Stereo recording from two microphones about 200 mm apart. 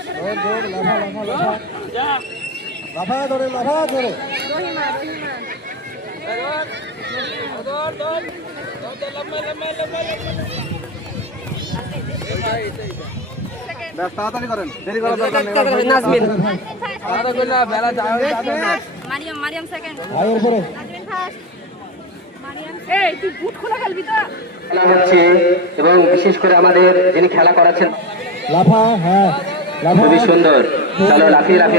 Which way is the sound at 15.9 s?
5° left (ahead or behind).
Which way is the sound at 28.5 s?
25° left (ahead or behind).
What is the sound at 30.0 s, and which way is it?
A man's voice, 55° right (ahead or behind).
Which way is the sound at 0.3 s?
55° right (ahead or behind).